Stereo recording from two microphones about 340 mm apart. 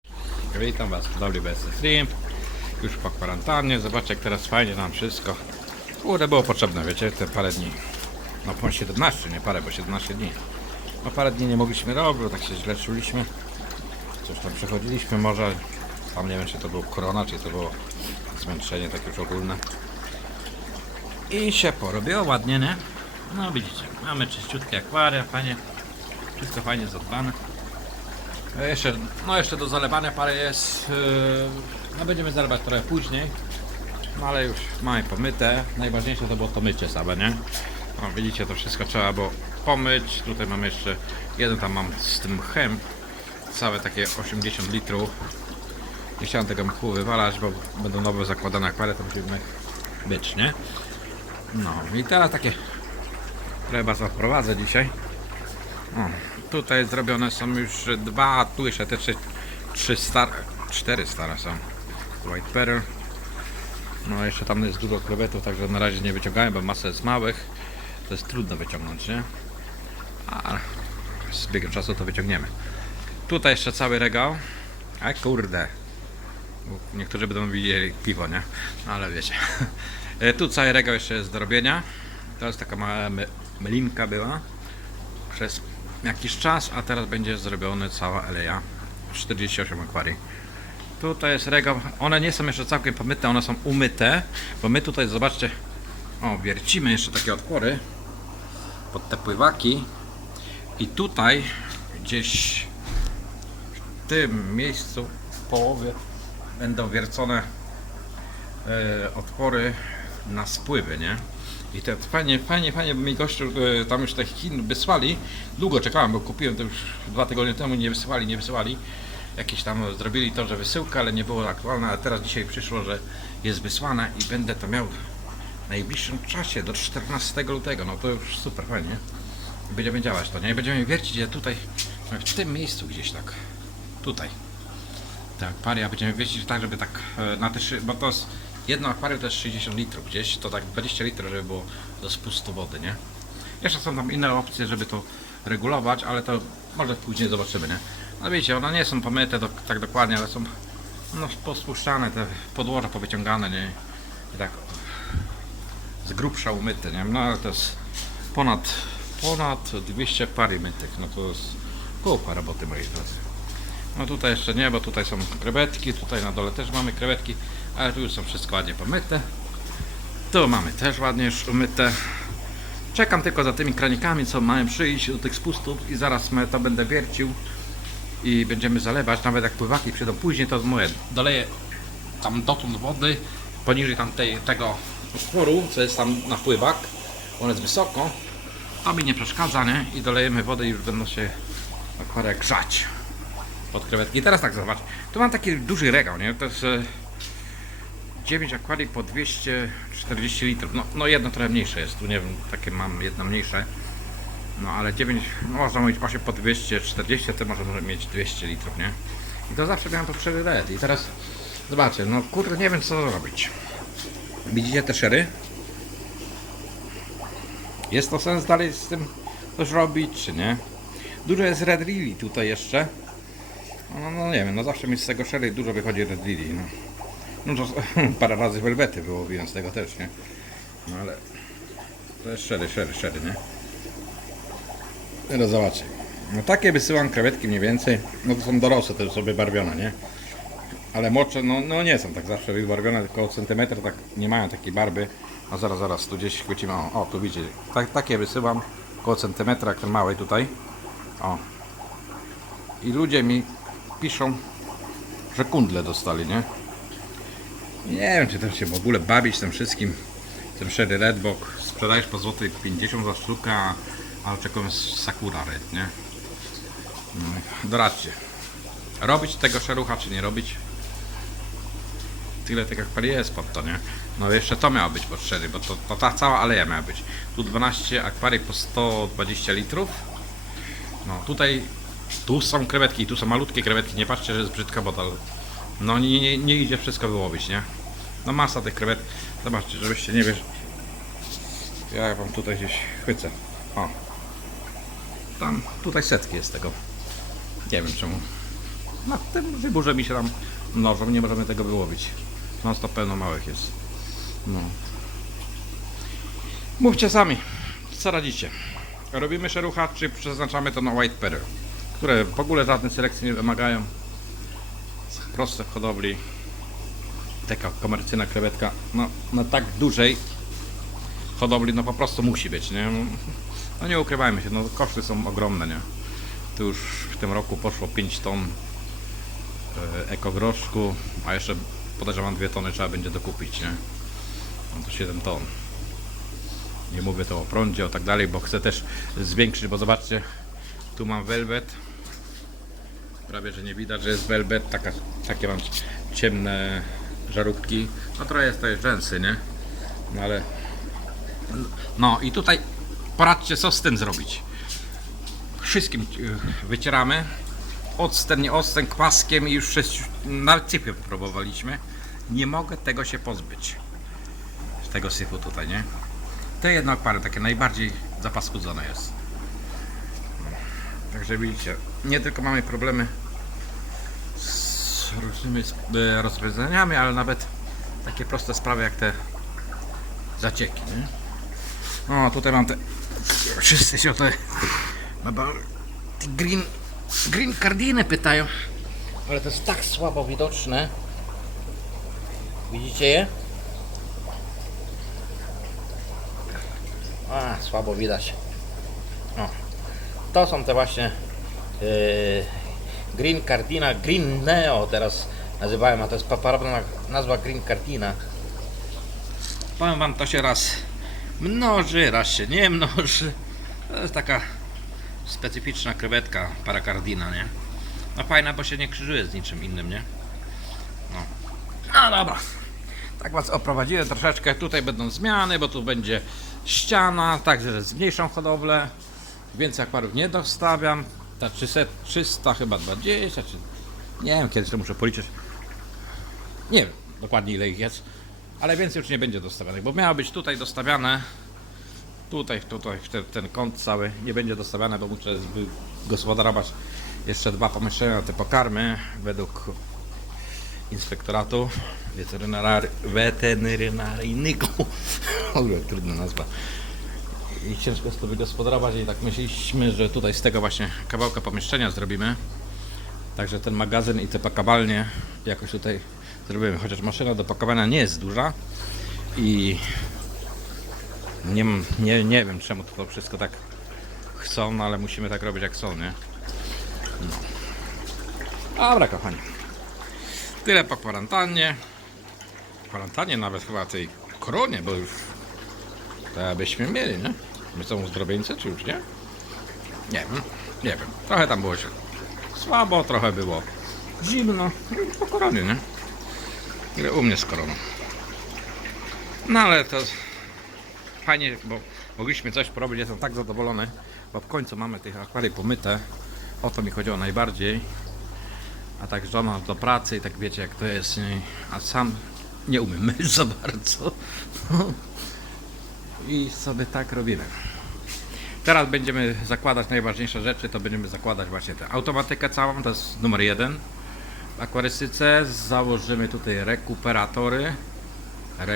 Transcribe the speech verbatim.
Witam Was w W B S Stream. Już po kwarantannie. Zobaczcie, jak teraz fajnie nam wszystko. Kurde, było potrzebne, wiecie, te parę dni. No po siedemnaście, nie parę, bo siedemnaście dni. No parę dni nie mogliśmy robić, bo tak się źle czuliśmy. Coś tam przechodziliśmy może. Sam nie wiem, czy to było korona, czy to było zmęczenie takie już ogólne. I się porobiło ładnie, nie? No widzicie, mamy czyściutkie akwaria, fajnie. Wszystko fajnie zadbane. Jeszcze, no jeszcze do zalewania parę jest. Yy, no będziemy zalewać trochę później. No ale już mamy pomyte. Najważniejsze to było to mycie same, nie? No widzicie, to wszystko trzeba było pomyć. Tutaj mam jeszcze jeden, tam mam z tym mchem. Całe takie osiemdziesiąt litrów. Nie chciałem tego mchu wywalać, bo będą nowe zakładane akwaria, to musimy być, nie? No i teraz takie trzeba zaprowadzę dzisiaj. O, tutaj zrobione są już dwa, a tu jeszcze te trzy, trzy stare, cztery stare są. White Pearl. No jeszcze tam jest dużo krewetów, także na razie nie wyciągałem, bo masa jest małych. To jest trudno wyciągnąć, nie? A z biegiem czasu to wyciągniemy. Tutaj jeszcze cały regał. A kurde. Niektórzy będą widzieli piwo, nie? No, ale wiecie. Tu cały regał jeszcze jest do robienia. To jest taka mała melinka była przez jakiś czas, a teraz będzie zrobiony cała aleja. czterdzieści osiem akwarii. Tutaj jest regał. One nie są jeszcze całkiem pomyte, one są umyte, bo my tutaj, zobaczcie, o, wiercimy jeszcze takie otwory pod te pływaki i tutaj gdzieś w tym miejscu w połowie będą wiercone e, otwory na spływy, nie? I to fajnie, fajnie, fajnie, bo mi gościu e, tam już te Chin wysłali. Długo czekałem, bo kupiłem to już dwa tygodnie temu, nie wysyłali, nie wysyłali. Jakieś tam zrobili to, że wysyłka, ale nie było aktualne, a teraz dzisiaj przyszło, że jest wysłane i będę to miał w najbliższym czasie, do czternastego lutego. No to już super fajnie. Będziemy działać to, nie? Będziemy wiercić je tutaj, w tym miejscu gdzieś tak. Tutaj. Te akwaria będziemy wiercić tak, żeby tak na te szy... bo to jest jedno akwarium to jest sześćdziesiąt litrów gdzieś, to tak dwadzieścia litrów, żeby było do spustu wody, nie? Jeszcze są tam inne opcje, żeby to regulować, ale to może później zobaczymy, nie? No wiecie, one nie są pomyte do, tak dokładnie, ale są no, pospuszczane, te podłoża powyciągane, nie? I tak z grubsza umyte, nie? No ale to jest ponad, ponad dwieście akwarii mytych, no to jest kupa roboty mojej drodzy. No tutaj jeszcze nie, bo tutaj są krewetki, tutaj na dole też mamy krewetki, ale tu już są wszystko ładnie pomyte. Tu mamy też ładnie już umyte. Czekam tylko za tymi kranikami, co mają przyjść do tych spustów i zaraz to będę wiercił i będziemy zalewać. Nawet jak pływaki przyjdą później, to mówię, doleję tam dotąd wody poniżej tam tej, tego otworu, co jest tam na pływak, on jest wysoko, to mi nie przeszkadza, nie? I dolejemy wodę i już będą się akwaria grzać pod krewetki. I teraz tak, zobacz, tu mam taki duży regał, nie? To jest dziewięć akwarii po dwieście czterdzieści litrów. No, no jedno trochę mniejsze jest, tu nie wiem, takie mam jedno mniejsze. No ale dziewięć, no, można mieć osiem po dwieście czterdzieści, to może mieć dwieście litrów, nie? I to zawsze miałem to w Sherry Red. I teraz zobaczcie, no kurde, nie wiem co zrobić. Widzicie te Sherry? Jest to sens dalej z tym coś robić, czy nie? Dużo jest Red Lily tutaj jeszcze. No, no nie wiem, no zawsze mi z tego Sherry dużo wychodzi Red Lily, no. No to parę razy welwety było, więc z tego też, nie? No ale to jest Sherry, Sherry, Sherry, nie? Teraz zobaczcie. No takie wysyłam krewetki mniej więcej, no to są dorosłe, też sobie barwione, nie? Ale młodsze, no, no nie są tak zawsze wybarwione, tylko o centymetr tak nie mają takiej barwy. A zaraz, zaraz, tu gdzieś chwycimy, o, o tu widzicie, tak, takie wysyłam około centymetra, jak ten mały tutaj. O. I ludzie mi piszą, że kundle dostali, nie? Nie wiem, czy to się w ogóle bawić tym wszystkim, tym Sherry Red, bo sprzedajesz po złotych pięćdziesiąt za sztukę, a, a oczekuję Sakura Red, nie? Doradźcie. Robić tego szerucha, czy nie robić? Tyle tak jak pali jest pod to, nie? No jeszcze to miało być pod szery, bo to, to ta cała aleja miała być. Tu dwanaście akwarii po sto dwadzieścia litrów. No tutaj, tu są krewetki, tu są malutkie krewetki, nie patrzcie, że jest brzydka woda. No nie, nie, nie idzie wszystko wyłowić, nie? No masa tych krewet. Zobaczcie, żebyście nie wiesz. Ja wam tutaj gdzieś chwycę. O. Tam, tutaj setki jest tego. Nie wiem czemu. Na tym wyburze mi się tam mnożą, nie możemy tego wyłowić. No to pełno małych jest. No. Mówcie sami, co radzicie? Robimy szerucha, czy przeznaczamy to na white pearl, które w ogóle żadnej selekcji nie wymagają. Proste w hodowli. Taka komercyjna krewetka, no na tak dużej hodowli, no po prostu musi być, nie? No nie ukrywajmy się, no koszty są ogromne, nie? Tu już w tym roku poszło pięć ton ekogroszku, a jeszcze podejrzewam dwie tony trzeba będzie dokupić, nie? No to siedem ton. Nie mówię to o prądzie, o tak dalej, bo chcę też zwiększyć, bo zobaczcie, tu mam velvet. Prawie, że nie widać, że jest velvet, taka, takie mam ciemne żarówki. No trochę jest to jest rzęsy, nie? No ale... No i tutaj poradźcie, co z tym zrobić. Wszystkim wycieramy. Octen, nie octen, kwaskiem i już wszyscy, nawet syfy próbowaliśmy. Nie mogę tego się pozbyć. Z tego syfu tutaj, nie? Te jedno akwarium takie najbardziej zapaskudzone jest. Także widzicie, nie tylko mamy problemy z różnymi rozwiązaniami, ale nawet takie proste sprawy jak te zacieki, nie? O, tutaj mam te wszyscy się o te green, green cardiny pytają, ale to jest tak słabo widoczne. Widzicie je? A, słabo widać. O. To są te właśnie yy, Green Cardina, Green Neo teraz nazywałem, a to jest poprawna nazwa Green Cardina. Powiem wam, to się raz mnoży, raz się nie mnoży. To jest taka specyficzna krewetka Paracardina, nie? No fajna, bo się nie krzyżuje z niczym innym, nie? No, no dobra. Tak was oprowadziłem troszeczkę. Tutaj będą zmiany, bo tu będzie ściana, także zmniejszą hodowlę. Więcej akwariów nie dostawiam. Ta trzysta chyba dwadzieścia, czy nie wiem, kiedyś to muszę policzyć. Nie wiem dokładnie ile ich jest, ale więcej już nie będzie dostawianych, bo miało być tutaj dostawiane. Tutaj, tutaj ten, ten kąt cały nie będzie dostawiane, bo muszę gospodarować jeszcze dwa pomieszczenia, te pokarmy według inspektoratu weterynaryjnego. Trudna nazwa. I ciężko jest to wygospodarować i tak myśleliśmy, że tutaj z tego właśnie kawałka pomieszczenia zrobimy. Także ten magazyn i te pakowalnie jakoś tutaj zrobimy, chociaż maszyna do pakowania nie jest duża i nie, nie, nie wiem czemu to wszystko tak chcą, no ale musimy tak robić jak chcą, nie? No. Dobra kochani, tyle po kwarantannie. Kwarantannie nawet chyba tej koronie, bo już to abyśmy mieli, nie? My są uzdrowieńcy, czy już nie? Nie wiem, nie wiem. Trochę tam było się słabo, trochę było zimno. Po koronie, nie? Ile u mnie z koroną. No ale to fajnie, bo mogliśmy coś porobić. Jestem tak zadowolony, bo w końcu mamy tych akwarii pomyte. O to mi chodziło najbardziej. A tak żona do pracy i tak wiecie jak to jest, nie? A sam nie umiem myć za bardzo. I sobie tak robimy. Teraz będziemy zakładać najważniejsze rzeczy, to będziemy zakładać właśnie tę automatykę całą, to jest numer jeden w akwarystyce. Założymy tutaj rekuperatory.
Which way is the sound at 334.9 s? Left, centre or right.
Centre.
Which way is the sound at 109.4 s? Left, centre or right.
Centre.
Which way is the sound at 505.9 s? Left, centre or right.
Centre.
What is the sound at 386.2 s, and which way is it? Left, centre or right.
Speech, centre.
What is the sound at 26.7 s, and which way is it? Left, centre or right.
A man's voice, centre.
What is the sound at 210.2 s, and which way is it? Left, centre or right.
Speech, left.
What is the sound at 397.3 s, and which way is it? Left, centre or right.
Speech, centre.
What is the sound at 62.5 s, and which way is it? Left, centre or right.
Speech, centre.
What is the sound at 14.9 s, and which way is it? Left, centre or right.
Speech, centre.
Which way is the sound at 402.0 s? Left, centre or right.
Centre.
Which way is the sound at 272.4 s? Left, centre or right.
Centre.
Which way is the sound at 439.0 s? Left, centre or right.
Centre.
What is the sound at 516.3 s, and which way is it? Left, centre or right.
Speech, centre.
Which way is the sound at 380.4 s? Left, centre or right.
Centre.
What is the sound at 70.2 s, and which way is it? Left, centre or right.
Speech, centre.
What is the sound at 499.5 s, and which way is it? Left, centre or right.
Speech, centre.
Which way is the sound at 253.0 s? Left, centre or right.
Centre.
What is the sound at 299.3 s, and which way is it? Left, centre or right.
A man's voice, centre.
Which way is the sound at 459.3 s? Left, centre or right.
Centre.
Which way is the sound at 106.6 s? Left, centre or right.
Centre.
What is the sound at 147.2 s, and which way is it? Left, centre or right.
Speech, centre.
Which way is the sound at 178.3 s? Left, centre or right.
Centre.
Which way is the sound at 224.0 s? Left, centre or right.
Centre.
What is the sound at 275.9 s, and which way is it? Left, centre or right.
Speech, centre.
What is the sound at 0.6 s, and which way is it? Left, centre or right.
Speech, centre.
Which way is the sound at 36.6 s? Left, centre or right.
Centre.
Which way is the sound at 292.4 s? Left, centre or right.
Left.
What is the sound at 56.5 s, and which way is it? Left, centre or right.
Speech, centre.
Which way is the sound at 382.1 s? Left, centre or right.
Centre.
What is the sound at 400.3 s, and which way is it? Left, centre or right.
A man's voice, centre.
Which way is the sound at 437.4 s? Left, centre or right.
Centre.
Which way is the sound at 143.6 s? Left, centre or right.
Centre.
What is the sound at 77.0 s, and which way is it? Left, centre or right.
Speech, centre.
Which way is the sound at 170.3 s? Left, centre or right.
Centre.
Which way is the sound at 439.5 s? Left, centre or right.
Right.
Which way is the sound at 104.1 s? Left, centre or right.
Centre.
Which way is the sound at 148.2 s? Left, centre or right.
Centre.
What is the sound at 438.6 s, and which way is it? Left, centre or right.
Speech, right.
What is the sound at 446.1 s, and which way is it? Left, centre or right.
Speech, centre.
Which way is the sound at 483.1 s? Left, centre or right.
Centre.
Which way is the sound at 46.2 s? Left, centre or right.
Centre.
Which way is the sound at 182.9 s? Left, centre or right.
Centre.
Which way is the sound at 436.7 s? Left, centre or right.
Centre.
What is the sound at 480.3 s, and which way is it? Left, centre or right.
Speech, centre.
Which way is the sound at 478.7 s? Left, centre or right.
Centre.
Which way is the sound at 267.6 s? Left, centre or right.
Centre.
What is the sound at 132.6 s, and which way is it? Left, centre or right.
Speech, centre.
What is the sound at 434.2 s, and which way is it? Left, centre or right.
Speech, centre.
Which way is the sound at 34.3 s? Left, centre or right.
Centre.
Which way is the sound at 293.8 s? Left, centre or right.
Centre.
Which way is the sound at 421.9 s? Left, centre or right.
Centre.